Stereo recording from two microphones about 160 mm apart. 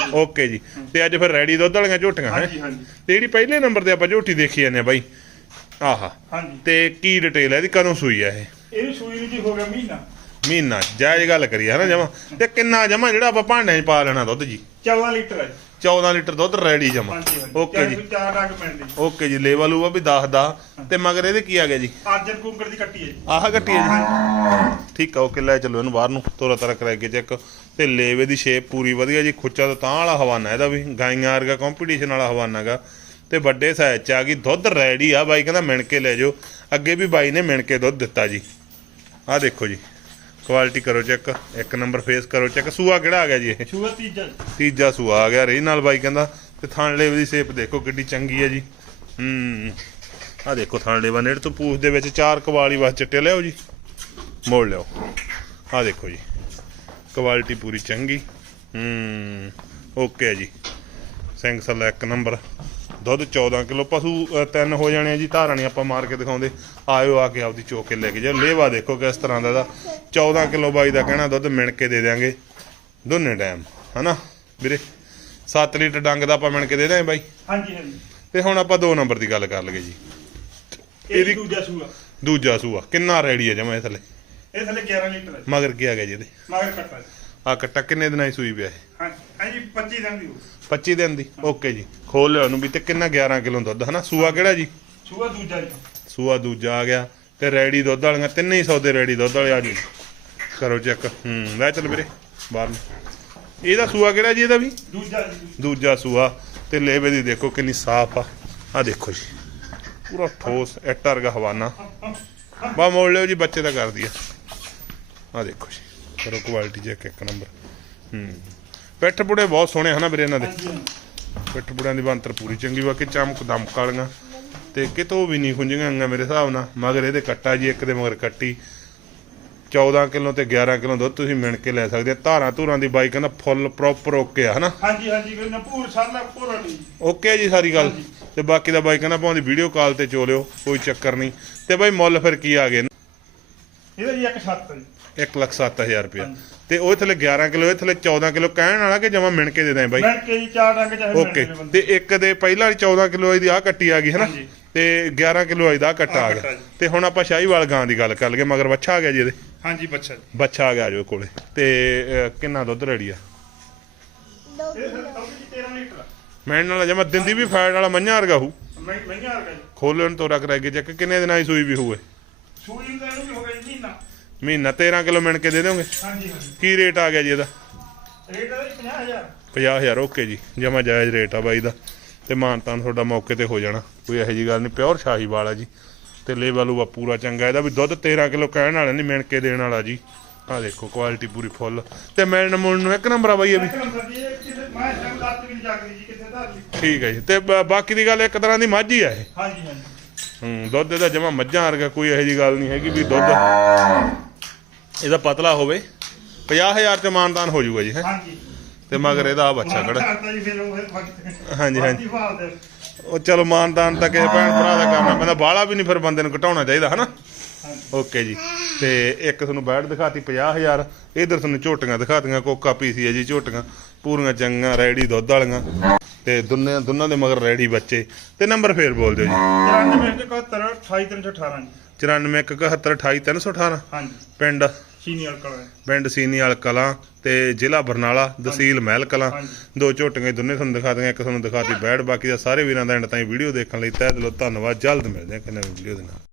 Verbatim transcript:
Okay ਜੀ। ਤੇ ਅੱਜ ਫਿਰ ਰੈਡੀ ਦੁੱਧ ਵਾਲੀਆਂ ਝੋਟੀਆਂ ਹੈ ਤੇ ਜਿਹੜੀ ਪਹਿਲੇ ਨੰਬਰ ਤੇ ਆਪਾਂ ਝੋਟੀ ਦੇਖੀ ਜਾਂਦੇ ਆ ਬਾਈ ਆਹਾ ਤੇ ਕੀ ਡਿਟੇਲ ਹੈ ਇਹਦੀ, ਕਦੋਂ ਸੂਈ ਹੈ ਇਹ? ਇਹ ਸੂਈ ਨੂੰ ਜੀ ਹੋ ਗਿਆ ਮਹੀਨਾ ਮਹੀਨਾ ਜਾਇਜ਼ ਗੱਲ ਕਰੀਏ ਹਨਾ ਜਮਾ। ਤੇ ਕਿੰਨਾ ਜਮਾ ਜਿਹੜਾ ਆਪਾਂ ਭਾਂਡਿਆਂ 'ਚ ਪਾ ਲੈਣਾ ਦੁੱਧ ਜੀ? ਚੌਦਾਂ ਲੀਟਰ ਹੈ। ਚੌਦਾਂ ਲੀਟਰ ਦੁੱਧ ਰੈਡੀ ਜਮਾ। ਓਕੇ ਜੀ। ਓਕੇ ਜੀ। ਲੇਵਲ ਹੋਊਗਾ ਵੀ ਦਸ ਦਾ ਤੇ ਮਗਰ ਇਹਦੇ ਕੀ ਆ ਗਿਆ ਜੀ? ਅਰਜਨ ਕੁੰਕੜ ਦੀ ਕੱਟੀ ਹੈ ਜੀ। ਆਹ ਕੱਟੀ ਹੈ ਜੀ। ਠੀਕ ਆ ਓਕੇ। ਲੈ ਚਲੋ ਇਹਨੂੰ ਬਾਹਰ ਨੂੰ ਤੋਰਾ ਤਾਰਾ ਕਰਾ ਕੇ ਚੈੱਕ। ਤੇ ਲੇਵੇ ਦੀ ਸ਼ੇਪ ਪੂਰੀ ਵਧੀਆ ਜੀ। ਖੁੱਚਾ ਤਾਂ ਤਾਂ ਵਾਲਾ ਹਵਾਨਾ ਇਹਦਾ ਵੀ ਗਾਈਆਂ ਵਰਗਾ ਕੰਪੀਟੀਸ਼ਨ ਵਾਲਾ ਹਵਾਨਾ ਗਾ ਤੇ ਵੱਡੇ ਸਾਈਜ਼ 'ਚ ਆ ਗਈ। ਦੁੱਧ ਰੈਡੀ ਆ। ਬਾਈ ਕਹਿੰਦਾ ਮਿਣ ਕੇ ਲੈ ਜਾਓ। ਅੱਗੇ ਵੀ ਬਾਈ ਨੇ ਮਿਣ ਕੇ ਦੁੱਧ ਦਿੱਤਾ ਜੀ। ਆਹ ਦੇਖੋ ਜੀ ਕੁਆਲਿਟੀ ਕਰੋ ਚੈੱਕ। ਇੱਕ ਨੰਬਰ ਫੇਸ ਕਰੋ ਚੈੱਕ। ਸੂਆ ਕਿਹੜਾ ਆ ਗਿਆ ਜੀ ਇਹ? ਸੂਆ ਤੀਜਾ ਤੀਜਾ ਸੂਆ ਆ ਗਿਆ ਰਹੀ ਨਾਲ ਬਾਈ ਕਹਿੰਦਾ। ਤੇ ਥਣ ਲੇਵੇ ਦੀ ਸ਼ੇਪ ਦੇਖੋ ਕਿੱਡੀ ਚੰਗੀ ਹੈ ਜੀ। ਹੂੰ ਆਹ ਦੇਖੋ ਥਣ ਲੇਵਾ ਨੇੜੇ ਤੋਂ ਪੂਛ ਦੇ ਵਿੱਚ ਚਾਰ ਕਵਾਲੀ ਬਸ ਚਿੱਟੇ ਲਿਆਓ ਜੀ। ਮੋੜ ਲਿਓ। ਆਹ ਦੇਖੋ ਜੀ ਕੁਆਲਿਟੀ ਪੂਰੀ ਚੰਗੀ। ਹੂੰ ਓਕੇ ਜੀ। ਸਿੰਘ ਸੱਲਾ ਇੱਕ ਨੰਬਰ। ਦੁੱਧ ਚੌਦਾਂ ਕਿਲੋ। ਪਸ਼ੂ ਤਿੰਨ ਹੋ ਜਾਣੇ ਆ ਜੀ। ਧਾਰਣੀ ਆਪਾਂ ਮਾਰ ਕੇ ਦਿਖਾਉਂਦੇ। ਆਇਓ ਆ ਕੇ ਆਪਦੀ ਚੋਕ ਕੇ ਲੈ ਕੇ ਜਾਓ। ਲੇਵਾ ਦੇਖੋ ਕਿਸ ਤਰ੍ਹਾਂ ਦਾ ਇਹਦਾ। ਚੌਦਾਂ ਕਿਲੋ ਬਾਈ ਦਾ ਕਹਿਣਾ ਦੁੱਧ ਮਿਣ ਕੇ ਦੇ ਦਿਆਂਗੇ ਦੋਨੇ ਟਾਈਮ ਹਨਾ ਵੀਰੇ। ਸੱਤ ਲੀਟਰ ਡੰਗ ਦਾ ਆਪਾਂ ਮਿਣ ਕੇ ਦੇ ਦਿਆਂਗੇ ਬਾਈ। ਹਾਂਜੀ ਹਾਂਜੀ। ਤੇ ਹੁਣ ਆਪਾਂ ਦੋ ਨੰਬਰ ਦੀ ਗੱਲ ਕਰ ਲਈਏ ਜੀ। ਇਹਦੀ ਦੂਜਾ ਸੂਆ ਦੂਜਾ ਸੂਆ ਕਿੰਨਾ ਰੈਡੀ ਹੈ ਜਮਾ ਇਹ ਥੱਲੇ? ਇਹ ਥੱਲੇ ਗਿਆਰਾਂ ਲੀਟਰ ਹੈ। ਮਗਰ ਕੀ ਆ ਗਿਆ ਜੀ ਇਹਦੇ? ਮਗਰ ਕੱਟਾ। ਆ ਕੱਟਾ ਕਿੰਨੇ ਦਿਨਾਂ ਦੀ ਸੂਈ ਪਿਆ ਇਹ? ਹਾਂਜੀ ਪੱਚੀ ਦਿਨ ਦੀ। ਪੱਚੀ ਦਿਨ ਦੀ। ਓਕੇ ਜੀ। ਖੋਲ ਲਿਆ ਉਹਨੂੰ ਵੀ। ਤੇ ਕਿੰਨਾ ਗਿਆਰਾਂ ਕਿਲੋ ਦੁੱਧ ਹਨਾ। ਸੂਆ ਕਿਹੜਾ ਜੀ? ਸੂਆ ਦੂਜਾ ਜੀ। ਸੂਆ ਦੂਜਾ ਆ ਗਿਆ ਤੇ ਰੈਡੀ ਦੁੱਧ ਵਾਲੀਆਂ ਤਿੰਨੇ ਹੀ ਸੌਦੇ ਰੈਡੀ ਦੁੱਧ ਵਾਲੇ ਆ ਜੀ। ਕਰੋ ਚੈੱਕ। ਹੂੰ ਲੈ ਚੱਲ ਵੀਰੇ ਬਾਹਰ ਨੂੰ। ਇਹਦਾ ਸੂਆ ਕਿਹੜਾ ਜੀ? ਇਹਦਾ ਵੀ ਦੂਜਾ ਜੀ। ਦੂਜਾ ਸੂਆ। ਤੇ ਲੇਵੇ ਦੀ ਦੇਖੋ ਕਿੰਨੀ ਸਾਫ਼ ਆ। ਆ ਦੇਖੋ ਜੀ ਪੂਰਾ ਠੋਸ ਇੱਟ ਵਰਗਾ ਹਵਾਨਾ। ਬਾ ਮੋੜ ਲਿਓ ਜੀ ਬੱਚੇ ਦਾ ਕਰਦੀ ਆ। ਆ ਦੇਖੋ ਜੀ ਕਰੋ ਕੁਆਲਿਟੀ ਚੈੱਕ ਇੱਕ ਨੰਬਰ। ਹੂੰ ਪਿੱਠ ਪੁੜੇ ਬਹੁਤ ਸੋਹਣੇ ਹਨਾ ਵੀਰੇ ਇਹਨਾਂ ਦੇ। ਪਿੱਠ ਪੁੜਿਆਂ ਦੀ ਬਣਤਰ ਪੂਰੀ ਚੰਗੀ। ਬਾਕੀ ਚਮਕ ਦਮਕ ਵਾਲੀਆਂ ਤੇ ਕਿਤੋਂ ਵੀ ਨਹੀਂ ਖੁੰਝੀਆਂ ਮੇਰੇ ਹਿਸਾਬ ਨਾਲ। ਮਗਰ ਇਹਦੇ ਕੱਟਾ ਜੀ ਇੱਕ ਦੇ ਮਗਰ ਕੱਟੀ। ਚੌਦਾਂ ਕਿਲੋ ਤੇ ਗਿਆਰਾਂ ਕਿਲੋ ਦੁੱਧ ਤੁਸੀਂ ਮਿਣ ਕੇ ਲੈ ਸਕਦੇ। ਧਾਰਾਂ ਧੂਰਾਂ ਦੀ ਬਾਈ ਕਹਿੰਦਾ ਫੁੱਲ ਪ੍ਰੋਪਰ ਓਕੇ ਆ ਹਨਾ। ਹਾਂਜੀ ਹਾਂਜੀ ਓਕੇ ਜੀ ਸਾਰੀ ਗੱਲ। ਤੇ ਬਾਕੀ ਦਾ ਬਾਈ ਕਹਿੰਦਾ ਭਾਵੇਂ ਵੀਡੀਓ ਕਾਲ ਤੇ ਚੋਲਿਓ ਕੋਈ ਚੱਕਰ ਨਹੀਂ। ਤੇ ਬਾਈ ਮੁੱਲ ਫਿਰ ਕੀ ਆ ਗਏ? ਇਹਦਾ ਜੀ ਇੱਕ ਸੱਤ ਇੱਕ ਲੱਖ ਸੱਤ ਹਜ਼ਾਰ ਰੁਪਇਆ। ਤੇ ਉਹ ਥੱਲੇ ਗਿਆਰਾਂ ਕਿਲੋ ਇਹ ਥੱਲੇ ਚੌਦਾਂ ਕਿਲੋ ਕਹਿਣ ਵਾਲਾ ਕਿ ਜਮਾ ਮਿਣ ਕੇ ਦੇ ਦਾਂ ਬਾਈ? ਓਕੇ। ਤੇ ਇੱਕ ਦੇ ਪਹਿਲਾਂ ਵਾਲੀ ਚੌਦਾਂ ਕਿਲੋ ਦੀ ਆਹ ਕੱਟੀ ਆ ਗਈ ਹਨਾ ਤੇ ਗਿਆਰਾਂ ਕਿਲੋ ਆਈ ਦਾ ਕੱਟਾ ਆ ਗਿਆ। ਤੇ ਹੁਣ ਆਪਾਂ ਸ਼ਾਹੀਵਾਲ ਗਾਂ ਦੀ ਗੱਲ ਕਰ ਲਈਏ। ਮਗਰ ਬੱਚਾ ਆ ਗਿਆ ਜੀ ਇਹਦੇ? ਹਾਂਜੀ ਬੱਚਾ ਬੱਚਾ ਆ ਗਿਆ ਜੋ ਕੋਲੇ। ਤੇ ਕਿੰਨਾ ਦੁੱਧ ਰੈਡੀ ਆ? ਮਿਣ ਨਾਲ ਜਮਾ ਦਿੰਦੀ ਵੀ ਫੈਟ ਵਾਲਾ ਮੱਝਾਂ ਵਰਗਾ ਹੋਊ। ਖੋਲੋ ਇਹਨੂੰ ਤੋਰਾ ਕਰਾ ਕੇ ਚੈੱਕ। ਕਿੰਨੇ ਦਿਨਾਂ ਦੀ ਸੂਈ ਵੀ ਹੋਊ? ਸੂਈ ਦਾ ਇਹਨੂੰ ਵੀ ਹੋ ਗਿਆ ਜੀ ਮਹੀਨਾ ਮਹੀਨਾ। ਤੇਰਾਂ ਕਿਲੋ ਮਿਣ ਕੇ ਦੇ ਦੋਗੇ? ਹਾਂਜੀ ਹਾਂਜੀ। ਕੀ ਰੇਟ ਆ ਗਿਆ ਜੀ ਇਹਦਾ? ਰੇਟ ਇਹਦਾ ਪੰਜਾਹ ਹਜ਼ਾਰ। ਪੰਜਾਹ ਹਜ਼ਾਰ ਓਕੇ ਜੀ। ਜਮਾ ਜਾਇਜ਼ ਰੇਟ ਆ ਬਾਈ ਦਾ। ਤੇ ਮਾਨਤਾਨ ਤੁਹਾਡਾ ਮੌਕੇ ਤੇ ਹੋ ਜਾਣਾ। ਕੋਈ ਇਹੋ ਜਿਹੀ ਗੱਲ ਨਹੀਂ। ਪਿਓਰ ਸ਼ਾਹੀਵਾਲ ਆ ਜੀ। ਤੇ ਲੇਵਲ ਲੂਵਾ ਪੂਰਾ ਚੰਗਾ ਇਹਦਾ ਵੀ। ਦੁੱਧ ਤੇਰਾਂ ਕਿਲੋ ਕਹਿਣ ਵਾਲੇ ਨਹੀਂ ਮਿਣ ਕੇ ਦੇਣ ਵਾਲਾ ਜੀ। ਆ ਦੇਖੋ ਕੁਆਲਿਟੀ ਪੂਰੀ ਫੁੱਲ। ਤੇ ਮਿਲਣ ਮੁਲਣ ਨੂੰ ਇੱਕ ਨੰਬਰ ਆ ਬਾਈ ਇਹ ਵੀ। ਠੀਕ ਹੈ ਜੀ। ਤੇ ਬਾਕੀ ਦੀ ਗੱਲ ਇੱਕ ਤਰ੍ਹਾਂ ਦੀ ਮੱਝ ਹੀ ਆ ਇਹ। ਹਾਂਜੀ ਹਾਂਜੀ। ਹੂੰ ਦੁੱਧ ਇਹਦਾ ਜਮਾ ਮੱਝਾਂ ਵਰਗਾ। ਕੋਈ ਇਹੋ ਜਿਹੀ ਗੱਲ ਨਹੀਂ ਹੈਗੀ ਵੀ ਦੁੱਧ ਇਹਦਾ ਪਤਲਾ ਹੋਵੇ। ਪੰਜਾਹ ਹਜ਼ਾਰ ਚ ਮਾਨਤਾਨ ਹੋ ਜਾਊਗਾ ਜੀ ਹੈ। ਤੇ ਮਗਰ ਇਹਦਾ ਆ ਬੱਚਾ ਖੜਾ। ਹਾਂਜੀ ਹਾਂਜੀ। ਉਹ ਚਲੋ ਮਾਨਤਾਨ ਤਾਂ ਕਿਸੇ ਭੈਣ ਭਰਾ ਦਾ ਕਰਨਾ ਪੈਂਦਾ। ਬਾਹਲਾ ਵੀ ਨਹੀਂ ਫਿਰ ਬੰਦੇ ਨੂੰ ਘਟਾਉਣਾ ਚਾਹੀਦਾ ਹਨਾ। ਓਕੇ ਜੀ। ਤੇ ਇੱਕ ਤੁਹਾਨੂੰ ਬੈਡ ਦਿਖਾਤੀ ਪੰਜਾਹ ਹਜ਼ਾਰ। ਇੱਧਰ ਤੁਹਾਨੂੰ ਝੋਟੀਆਂ ਦਿਖਾਤੀਆਂ। ਕੋਕਾ ਪੀਸੀ ਹੈ ਜੀ ਝੋਟੀਆਂ ਪੂਰੀਆਂ ਚੰਗੀਆਂ ਰੈਡੀ ਦੁੱਧ ਵਾਲੀਆਂ। ਤੇ ਦੋਨੇ ਦੋਨਾਂ ਦੇ ਮਗਰ ਰੈਡੀ ਬੱਚੇ। ਤੇ ਨੰਬਰ ਫੇਰ ਬੋਲ ਦਿਓ ਜੀ। ਚੁਰਾਨਵੇਂ ਇੱਕ ਇਕਹੱਤਰ ਅਠਾਈ ਤਿੰਨ ਸੌ ਅਠਾਰਾਂ ਚੁਰਾਨਵੇਂ ਇੱਕ ਇਕਹੱਤਰ ਅਠਾਈ ਤਿੰਨ ਸੌ ਅਠਾਰਾਂ ਪਿੰਡ ਪਿੰਡ ਸੀਨੀ ਵਾਲ ਕਲਾਂ ਤੇ ਜ਼ਿਲ੍ਹਾ ਬਰਨਾਲਾ ਤਹਿਸੀਲ ਮਹਿਲ ਕਲਾਂ। ਦੋ ਝੋਟੀਆਂ ਦੋਨੇ ਤੁਹਾਨੂੰ ਦਿਖਾ ਦਿਆਂ। ਇੱਕ ਤੁਹਾਨੂੰ ਦਿਖਾਤੀ ਬੈਡ। ਬਾਕੀ ਦਾ ਸਾਰੇ ਵੀਰਾਂ ਦਾ ਐਂਡ ਤਾਈਂ ਵੀਡੀਓ ਦੇਖਣ ਲਈ ਤਹਿ ਦਿਲੋਂ ਧੰਨਵਾਦ। ਜਲਦ ਮਿਲਦੇ ਹਾਂ ਕਿਸੇ ਨਵੀਂ ਵੀਡੀਓ ਦੇ ਨਾਲ।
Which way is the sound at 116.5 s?
5° right (ahead or behind).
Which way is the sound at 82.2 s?
Centre (ahead or behind).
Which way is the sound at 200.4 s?
5° left (ahead or behind).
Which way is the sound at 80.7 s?
5° left (ahead or behind).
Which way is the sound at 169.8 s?
Centre (ahead or behind).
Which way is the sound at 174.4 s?
5° left (ahead or behind).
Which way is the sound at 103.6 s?
10° left (ahead or behind).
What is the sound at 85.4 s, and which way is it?
Speech, centre (ahead or behind).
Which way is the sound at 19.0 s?
5° right (ahead or behind).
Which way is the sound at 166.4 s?
Centre (ahead or behind).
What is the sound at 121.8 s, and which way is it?
A man's voice, 5° right (ahead or behind).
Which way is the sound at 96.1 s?
Centre (ahead or behind).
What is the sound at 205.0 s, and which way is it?
Speech, 5° left (ahead or behind).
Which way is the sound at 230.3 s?
5° left (ahead or behind).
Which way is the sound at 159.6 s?
40° left (ahead or behind).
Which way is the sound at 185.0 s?
Centre (ahead or behind).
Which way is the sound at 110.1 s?
Centre (ahead or behind).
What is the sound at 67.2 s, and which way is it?
Speech, 5° left (ahead or behind).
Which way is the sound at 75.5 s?
5° left (ahead or behind).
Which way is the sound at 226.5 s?
15° right (ahead or behind).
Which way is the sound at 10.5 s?
Centre (ahead or behind).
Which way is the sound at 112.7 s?
5° left (ahead or behind).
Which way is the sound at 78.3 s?
5° left (ahead or behind).